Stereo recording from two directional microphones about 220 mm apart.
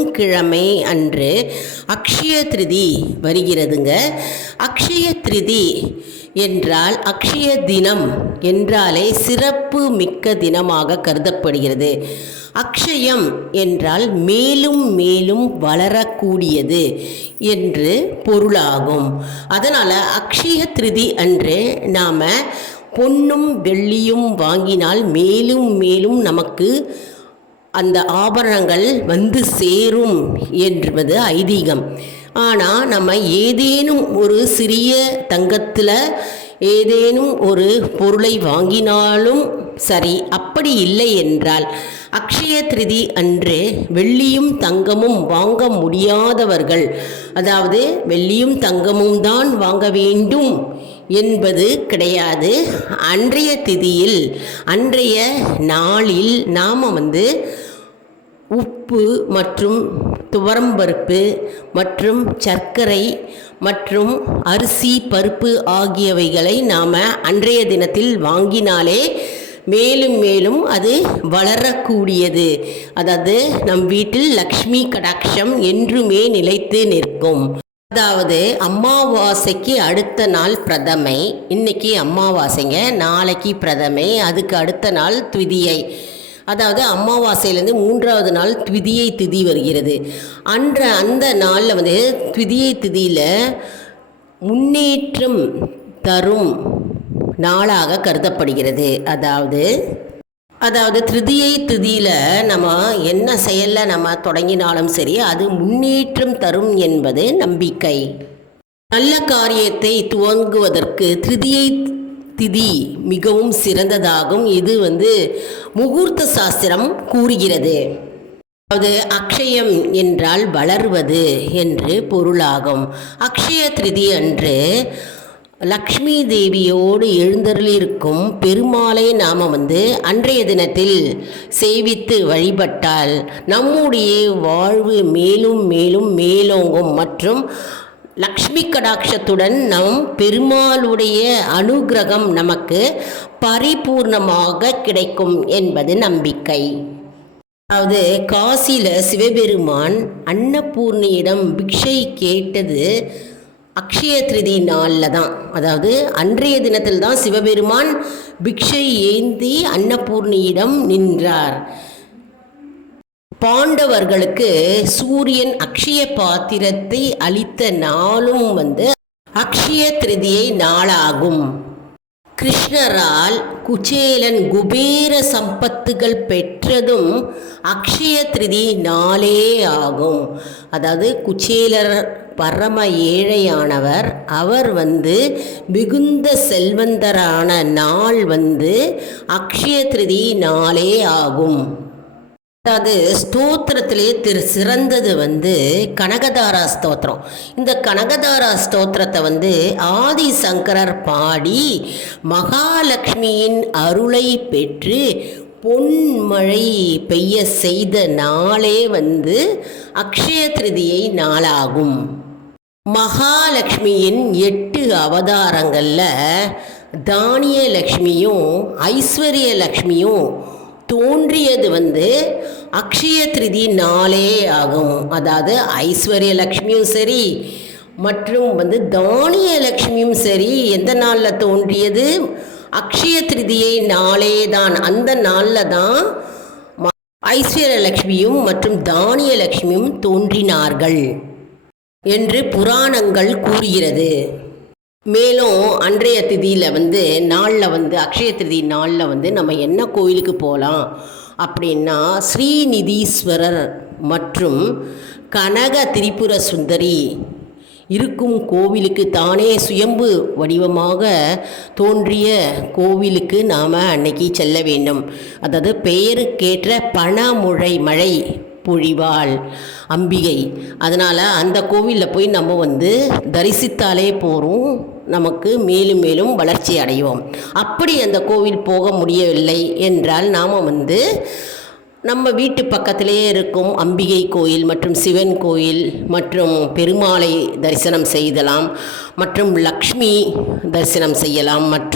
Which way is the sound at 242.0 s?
50° left (ahead or behind).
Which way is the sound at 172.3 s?
50° left (ahead or behind).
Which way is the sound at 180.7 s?
50° left (ahead or behind).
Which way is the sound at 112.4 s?
50° left (ahead or behind).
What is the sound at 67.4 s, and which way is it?
Speech, 50° left (ahead or behind).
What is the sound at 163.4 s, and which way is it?
Speech, 50° left (ahead or behind).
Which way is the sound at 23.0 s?
50° left (ahead or behind).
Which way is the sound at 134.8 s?
45° left (ahead or behind).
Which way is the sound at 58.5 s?
45° left (ahead or behind).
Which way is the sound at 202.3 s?
50° left (ahead or behind).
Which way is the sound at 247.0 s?
45° left (ahead or behind).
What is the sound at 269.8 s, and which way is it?
A man's voice, 50° left (ahead or behind).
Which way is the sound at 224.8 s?
50° left (ahead or behind).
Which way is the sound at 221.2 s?
50° left (ahead or behind).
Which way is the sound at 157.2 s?
45° left (ahead or behind).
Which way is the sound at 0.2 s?
50° left (ahead or behind).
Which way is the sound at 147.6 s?
50° left (ahead or behind).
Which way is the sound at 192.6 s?
50° left (ahead or behind).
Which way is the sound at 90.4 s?
50° left (ahead or behind).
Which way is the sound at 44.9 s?
45° left (ahead or behind).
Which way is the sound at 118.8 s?
50° left (ahead or behind).